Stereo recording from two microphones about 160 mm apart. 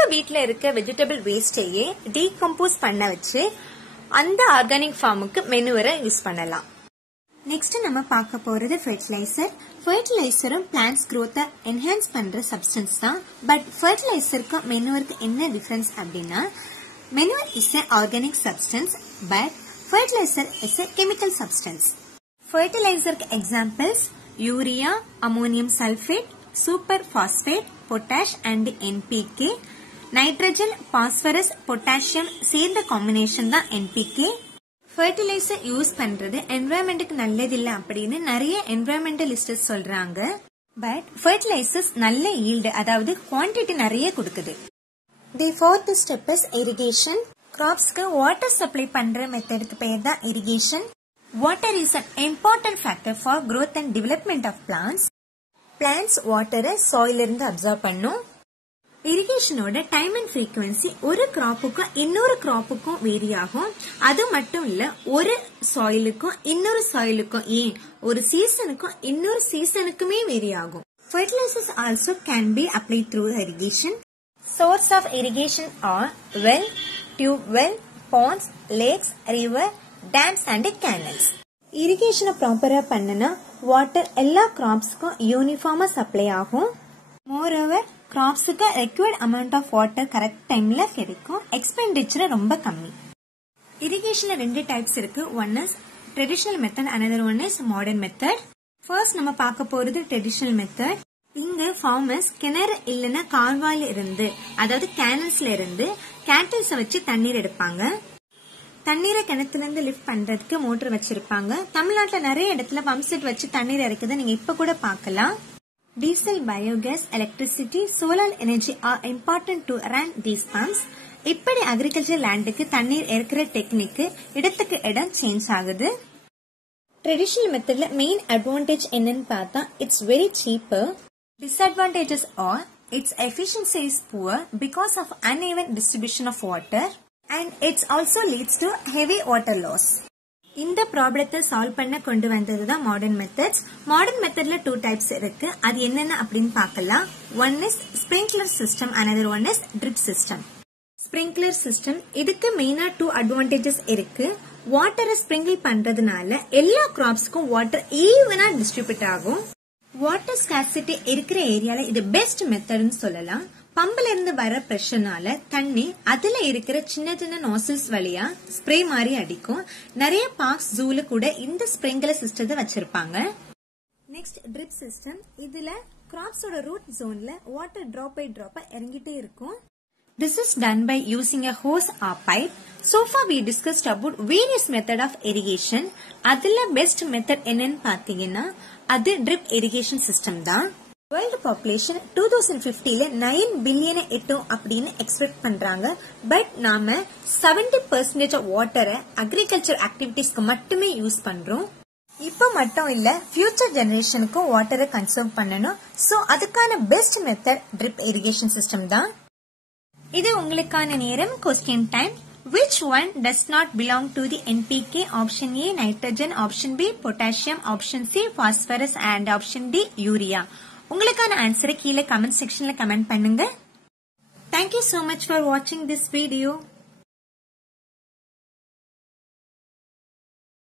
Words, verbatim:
வீட்ல இருக்க vegetable வேஸ்டையே decompose பண்ண வச்சு அந்த ஆர்கானிக் ஃபார்முக்கு மெனுவரை யூஸ் பண்ணலாம். நெக்ஸ்ட் நம்ம பார்க்க போறது ஃபெர்டிலைசர். ஃபெர்டிலைசரும் பிளான்ட்ஸ் growth என்ஹான்ஸ் பண்ற சப்ஸ்டன்ஸ் தான். பட் ஃபெர்டிலைசருக்கு மெனுவருக்கு என்ன டிஃபரன்ஸ் அப்படின்னா, manoeuvre is a organic substance but fertilizer is a chemical substance. Fertilizer examples urea, ammonium sulfate, super phosphate, potash and N P K. Nitrogen, phosphorus, potassium சேர்ந்த combination தான் N P K. Fertiliser use பண்றது என்விரான்மெண்ட்டுக்கு நல்லது இல்ல அப்படின்னு நிறைய environmentalist சொல்றாங்க. But fertilisers நல்ல yield, அதாவது குவான்டிட்டி நிறைய கொடுக்குது. The fourth step is irrigation. கிராப்ஸ்க்கு water supply பண்ற மெத்தடுக்கு பேர் தான் irrigation. Water is an important factor for growth and development of plants. Plants வாட்டரை சாயில இருந்து அப்சர்வ் பண்ணும். இரிகேஷனோட டைம் அண்ட் ஃப்ரீக்வன்சி ஒரு கிராப்புக்கும் இன்னொரு கிராப்புக்கும் வேரி ஆகும். அது மட்டும் இல்ல, ஒரு சாயிலுக்கும் இன்னொரு சாயிலுக்கும், ஏன் ஒரு சீசனுக்கும் இன்னொரு சீசனுக்குமே வேரி ஆகும். Fertilisers also can be applied through irrigation. Source of irrigation R well, tube well, bonds, lakhs, river, terms and canals. இரிகேஷனை ப்ராப்பரா பண்ணனா வாட்டர் எல்லா கிராப்ஸ்க்கும் யூனிஃபார்மா சப்ளை ஆகும். Moreover கிராப்ஸுக்கு required amount of water correct டைம்ல கிடைக்கும். எக்ஸ்பெண்டிச்சர் ரொம்ப கம்மி. இரிகேஷன்ல ரெண்டு டைப்ஸ் இருக்கு. One is traditional method, another one is modern method. First நம்ம பார்க்க போறது ட்ரெடிஷனல் மெத்தட். இங்க ஃபார்மர்ஸ் கிணறு இல்லைன்னா கால்வாயில இருந்து, அதாவது கேனல்ஸ்ல இருந்து கேட்டில்ஸ் வச்சு தண்ணீர் எடுப்பாங்க. தண்ணீரை கிணத்துல இருந்து லிஃப்ட் பண்றதுக்கு மோட்டர் வச்சிருப்பாங்க. தமிழ்நாட்டுல நிறைய இடத்துல பம்ப் செட் வச்சு தண்ணீர் இறக்குது, நீங்க இப்ப கூட பாக்கலாம். Diesel, biogas, electricity, solar energy are important to run these pumps. இப்படி அக்ரிகல்ச்சர் லேண்டுக்கு தண்ணீர் இறக்குற டெக்னிக் இடத்துக்கு இடம் சேஞ்ச் ஆகுது. ட்ரெடிஷனல் மெத்தட்ல மெயின் அட்வான்டேஜ் என்னன்னு பார்த்தா it's very cheaper. Disadvantages R it's efficiency is poor because of uneven distribution of water and it also leads to heavy water loss. இந்த ப்ராப்ளத்தை சால்வ் பண்ண கொண்டு வந்ததுதான் மாடர்ன் மெத்தட்ஸ். மாடர்ன் மெத்தட்ல டூ டைப்ஸ் இருக்கு. அது என்னென்ன அப்படின்னு பார்க்கலாம். One is sprinkler system, another one is trip system. Sprinkler system, இதுக்கு மெயினா டூ அட்வான்டேஜஸ் இருக்கு. வாட்டரை ஸ்பிரிங்கிள் பண்றதுனால எல்லா கிராப்ஸ்க்கும் வாட்டர் ஈவனா டிஸ்ட்ரிபியூட் ஆகும். வாட்டர் ஸ்கார்சிட்டி இருக்கிற ஏரியால இது பெஸ்ட் மெத்தட்னு சொல்லலாம். பம்புல இருந்து வர பிரஷர்னால தண்ணி அதுல இருக்கிற சின்ன சின்ன நாசில்ஸ் வழியா ஸ்ப்ரே மாதிரி அடிக்கும். நிறைய பார்க்ஸ், ஜூல கூட இந்த ஸ்ப்ரிங்க்லர் சிஸ்டத்தை வச்சிருப்பாங்க. Next trip system. இதுல கிராப்ஸோட ரூட் ஜோன்ல வாட்டர் டிராப் பை டிராப்பா இறங்கிட்டே இருக்கும். This is done by using a hose or pipe. So far we discussed about various method of irrigation. அதுல பெஸ்ட் மெத்தட் என்னன்னு பாத்தீங்கன்னா அது ட்ரிப் இரிகேஷன் சிஸ்டம் தான். World population two thousand பிப்டில nine பில்லியனை எட்டும் அப்படின்னு expect பண்றாங்க. But நாம செவன்டி பெர்சன்டேஜ் ஆஃப் வாட்டரை அக்ரிகல்ச்சர் ஆக்டிவிட்டிஸ்க்கு மட்டுமே யூஸ் பண்றோம். இப்ப மட்டும் இல்ல, ஃபியூச்சர் ஜெனரேஷனுக்கும் வாட்டரை கன்சர்வ் பண்ணணும். சோ அதுக்கான best method drip irrigation system தான். இது உங்களுக்கான நேரம். Question time. Which one does not belong to the N P K? Option A nitrogen, option B potassium, option C phosphorus and option D urea. உங்களுக்கான ஆன்சரை கீழே comment செக்ஷன்ல comment பண்ணுங்க. Thank you so much for watching this video.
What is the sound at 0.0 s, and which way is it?
A woman's voice, 10° left (ahead or behind).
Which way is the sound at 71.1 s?
10° left (ahead or behind).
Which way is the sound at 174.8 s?
15° left (ahead or behind).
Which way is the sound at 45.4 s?
20° left (ahead or behind).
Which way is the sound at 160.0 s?
5° left (ahead or behind).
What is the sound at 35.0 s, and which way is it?
A woman's voice, centre (ahead or behind).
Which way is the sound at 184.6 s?
5° left (ahead or behind).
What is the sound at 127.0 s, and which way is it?
A woman's voice, 5° left (ahead or behind).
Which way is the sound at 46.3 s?
20° left (ahead or behind).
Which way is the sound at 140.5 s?
10° left (ahead or behind).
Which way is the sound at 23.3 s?
15° left (ahead or behind).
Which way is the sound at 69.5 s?
5° left (ahead or behind).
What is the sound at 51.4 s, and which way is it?
A woman's voice, 10° left (ahead or behind).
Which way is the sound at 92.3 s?
10° left (ahead or behind).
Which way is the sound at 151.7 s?
10° left (ahead or behind).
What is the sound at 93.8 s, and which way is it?
A woman's voice, 10° left (ahead or behind).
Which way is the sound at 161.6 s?
10° left (ahead or behind).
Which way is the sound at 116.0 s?
10° left (ahead or behind).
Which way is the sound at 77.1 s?
10° left (ahead or behind).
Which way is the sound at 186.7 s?
5° left (ahead or behind).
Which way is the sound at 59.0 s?
10° left (ahead or behind).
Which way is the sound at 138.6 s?
15° left (ahead or behind).